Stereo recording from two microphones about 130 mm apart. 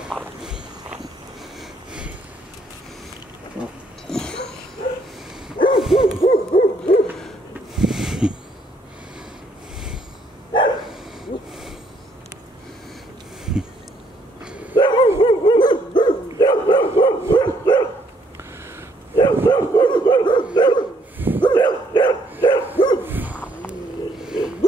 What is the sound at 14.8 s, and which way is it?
Dog, 35° left (ahead or behind).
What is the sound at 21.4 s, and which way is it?
Dog, 35° left (ahead or behind).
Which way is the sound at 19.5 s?
35° left (ahead or behind).